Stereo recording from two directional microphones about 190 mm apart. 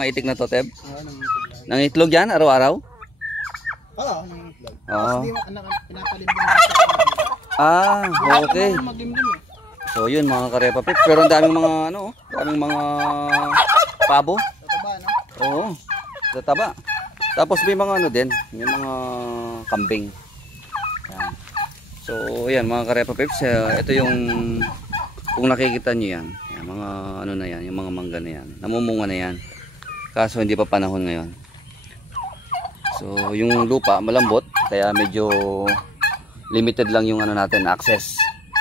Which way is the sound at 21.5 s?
20° left (ahead or behind).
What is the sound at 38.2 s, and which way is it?
Fowl, 30° left (ahead or behind).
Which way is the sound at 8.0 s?
5° right (ahead or behind).